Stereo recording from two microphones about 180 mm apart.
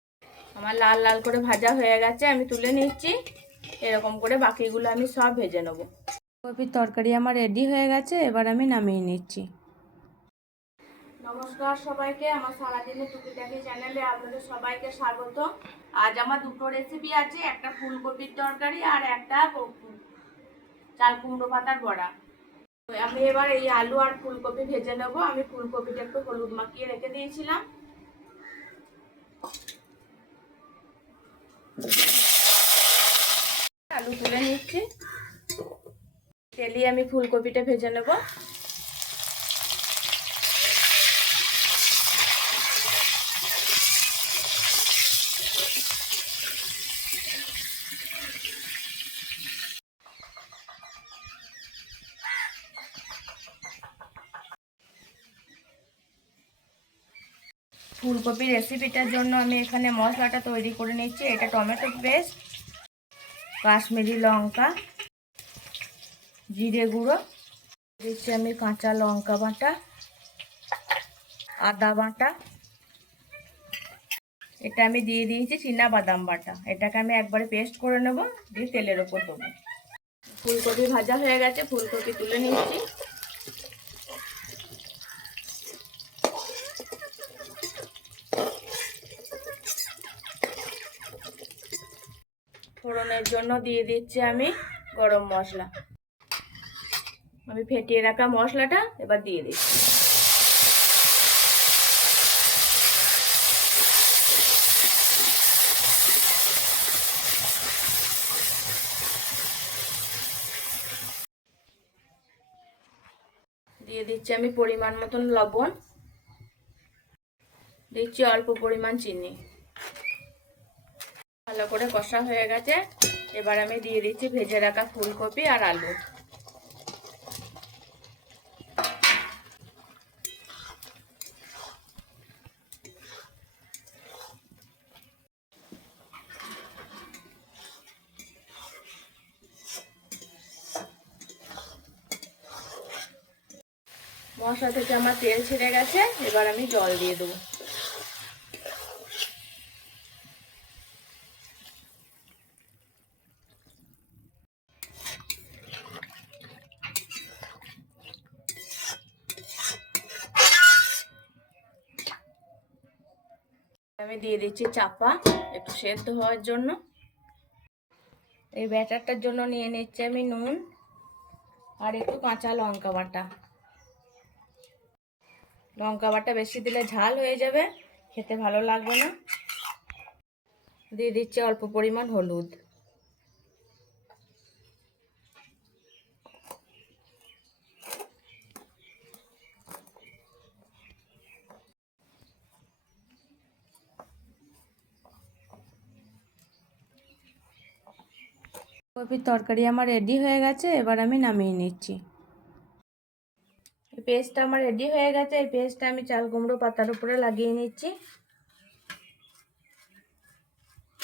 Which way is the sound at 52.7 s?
25° right (ahead or behind).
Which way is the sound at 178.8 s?
30° left (ahead or behind).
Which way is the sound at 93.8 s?
90° left.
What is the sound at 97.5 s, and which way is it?
A woman's voice, 90° left.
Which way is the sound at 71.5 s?
60° left (ahead or behind).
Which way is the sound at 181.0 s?
55° left (ahead or behind).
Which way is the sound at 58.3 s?
65° left (ahead or behind).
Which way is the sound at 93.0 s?
85° left.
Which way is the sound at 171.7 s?
45° left (ahead or behind).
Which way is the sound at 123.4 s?
65° left (ahead or behind).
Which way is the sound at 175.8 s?
50° left (ahead or behind).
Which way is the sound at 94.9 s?
75° left (ahead or behind).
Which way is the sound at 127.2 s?
20° left (ahead or behind).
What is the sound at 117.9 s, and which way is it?
A woman's voice, 90° left.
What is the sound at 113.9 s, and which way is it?
A woman's voice, 90° left.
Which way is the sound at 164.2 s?
90° left.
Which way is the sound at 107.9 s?
10° left (ahead or behind).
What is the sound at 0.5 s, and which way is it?
Speech, 90° left.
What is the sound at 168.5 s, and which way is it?
A woman's voice, 55° left (ahead or behind).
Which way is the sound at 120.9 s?
85° left.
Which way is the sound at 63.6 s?
60° left (ahead or behind).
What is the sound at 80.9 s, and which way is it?
Speech, 85° left.